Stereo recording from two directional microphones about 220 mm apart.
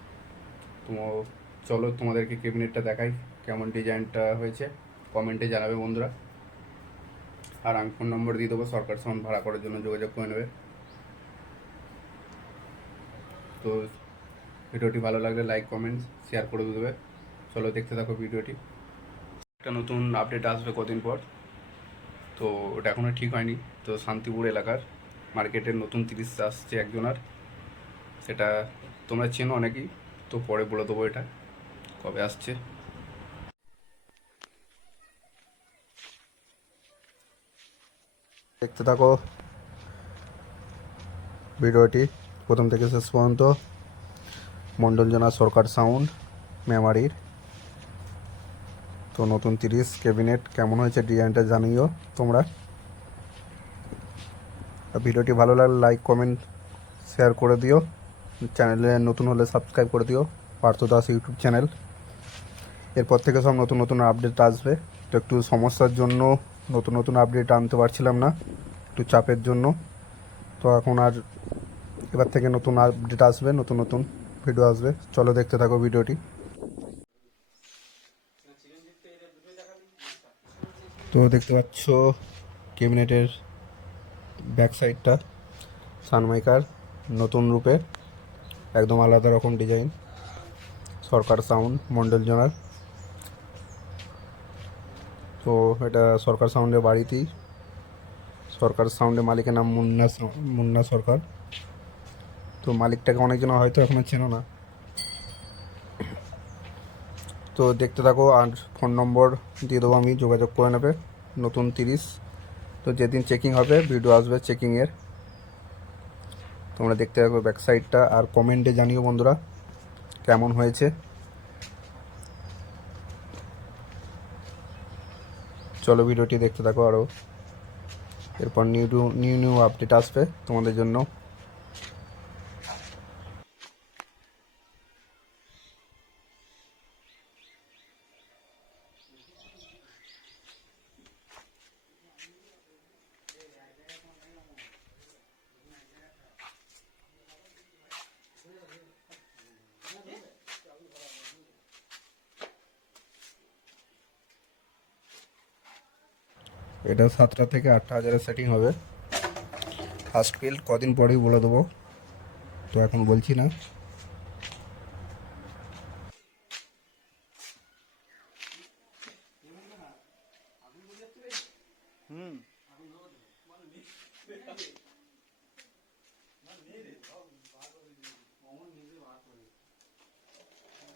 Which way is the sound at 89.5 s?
25° left (ahead or behind).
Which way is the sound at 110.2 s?
30° left (ahead or behind).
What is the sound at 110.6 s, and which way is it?
Speech, 15° left (ahead or behind).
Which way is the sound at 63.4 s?
10° left (ahead or behind).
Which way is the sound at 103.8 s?
40° left (ahead or behind).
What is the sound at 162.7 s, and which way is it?
Speech, 45° left (ahead or behind).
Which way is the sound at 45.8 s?
70° left (ahead or behind).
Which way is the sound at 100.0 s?
35° left (ahead or behind).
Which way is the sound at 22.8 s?
10° right (ahead or behind).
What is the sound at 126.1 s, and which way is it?
Speech, 25° left (ahead or behind).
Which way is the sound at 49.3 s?
15° left (ahead or behind).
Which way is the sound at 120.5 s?
10° left (ahead or behind).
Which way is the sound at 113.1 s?
10° left (ahead or behind).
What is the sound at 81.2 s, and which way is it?
Speech, 40° left (ahead or behind).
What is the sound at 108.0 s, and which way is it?
Speech, 90° left.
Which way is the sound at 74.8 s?
15° left (ahead or behind).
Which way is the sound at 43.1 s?
80° left.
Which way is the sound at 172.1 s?
5° right (ahead or behind).